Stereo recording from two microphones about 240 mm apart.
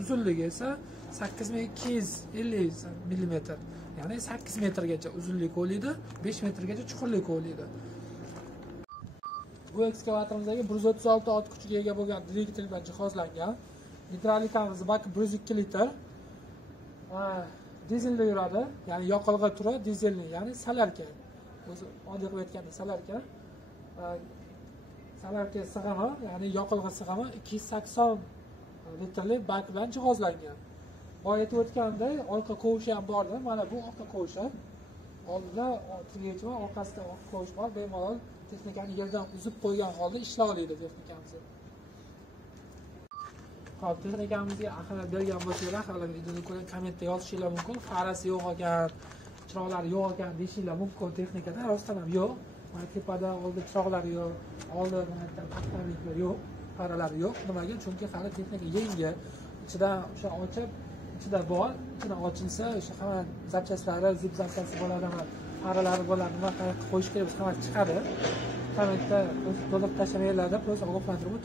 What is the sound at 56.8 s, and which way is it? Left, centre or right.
A woman's voice, centre.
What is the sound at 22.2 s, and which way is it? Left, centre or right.
Speech, centre.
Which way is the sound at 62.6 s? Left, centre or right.
Centre.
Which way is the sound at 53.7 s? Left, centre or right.
Centre.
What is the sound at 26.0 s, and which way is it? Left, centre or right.
A woman's voice, centre.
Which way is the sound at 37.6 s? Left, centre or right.
Centre.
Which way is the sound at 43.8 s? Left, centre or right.
Centre.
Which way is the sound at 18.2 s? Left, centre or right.
Centre.